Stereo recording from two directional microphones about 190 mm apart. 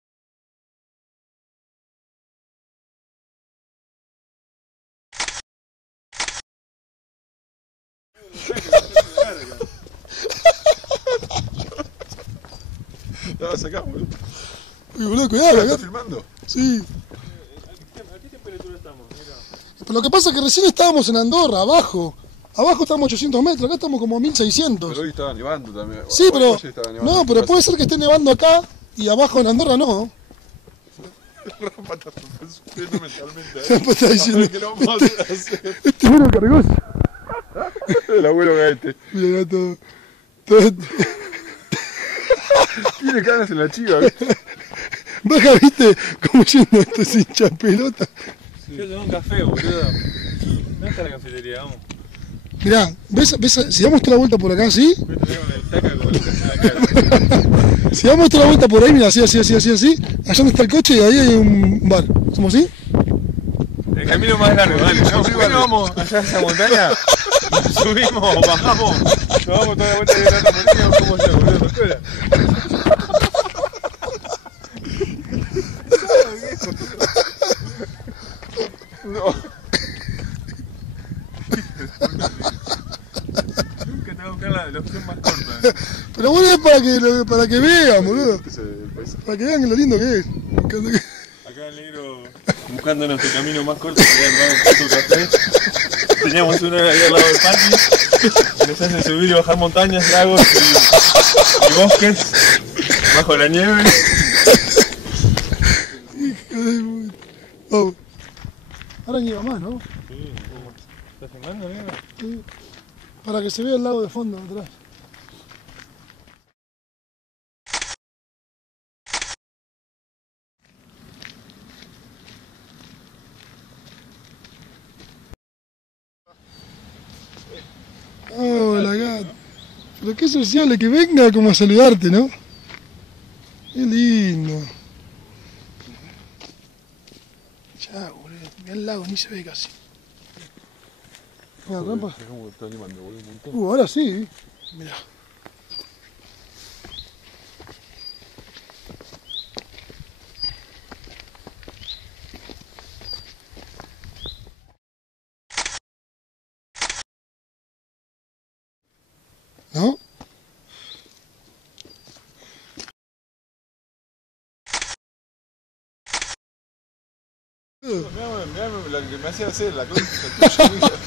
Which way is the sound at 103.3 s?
25° left (ahead or behind).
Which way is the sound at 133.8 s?
35° left (ahead or behind).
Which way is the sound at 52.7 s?
40° left (ahead or behind).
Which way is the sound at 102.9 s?
40° left (ahead or behind).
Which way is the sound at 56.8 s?
30° left (ahead or behind).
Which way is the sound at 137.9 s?
40° left (ahead or behind).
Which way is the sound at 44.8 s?
30° left (ahead or behind).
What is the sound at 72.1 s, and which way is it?
Speech, 35° left (ahead or behind).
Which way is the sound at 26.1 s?
30° left (ahead or behind).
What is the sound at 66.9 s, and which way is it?
Speech, 30° left (ahead or behind).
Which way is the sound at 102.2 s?
35° left (ahead or behind).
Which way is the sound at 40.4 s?
35° left (ahead or behind).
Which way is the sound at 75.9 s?
35° left (ahead or behind).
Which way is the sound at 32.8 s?
30° left (ahead or behind).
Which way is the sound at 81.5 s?
40° left (ahead or behind).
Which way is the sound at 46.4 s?
35° left (ahead or behind).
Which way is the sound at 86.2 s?
40° left (ahead or behind).